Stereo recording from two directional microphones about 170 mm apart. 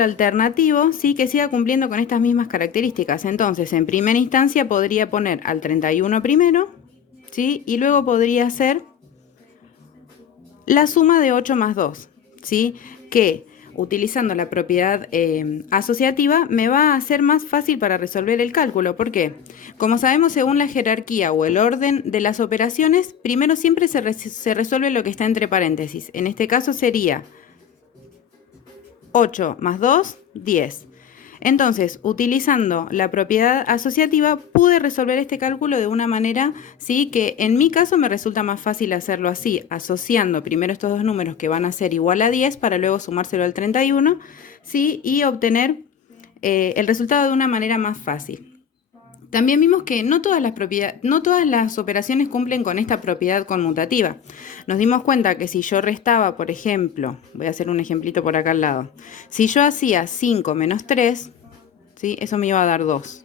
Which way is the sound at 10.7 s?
55° left (ahead or behind).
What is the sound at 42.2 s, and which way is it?
A woman's voice, 50° left (ahead or behind).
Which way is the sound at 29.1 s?
50° left (ahead or behind).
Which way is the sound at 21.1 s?
50° left (ahead or behind).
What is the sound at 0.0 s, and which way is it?
Speech, 50° left (ahead or behind).